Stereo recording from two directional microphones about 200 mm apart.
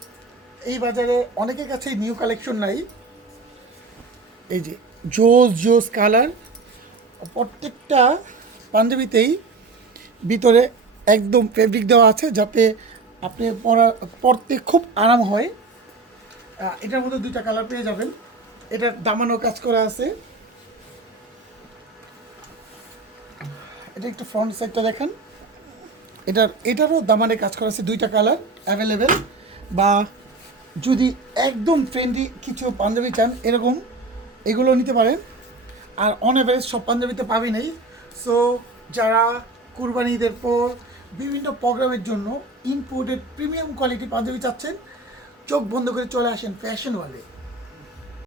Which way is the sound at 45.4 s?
15° right (ahead or behind).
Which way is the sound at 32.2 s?
35° right (ahead or behind).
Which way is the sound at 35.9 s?
35° right (ahead or behind).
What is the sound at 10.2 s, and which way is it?
Speech, 35° right (ahead or behind).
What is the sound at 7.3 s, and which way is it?
A woman's voice, 35° right (ahead or behind).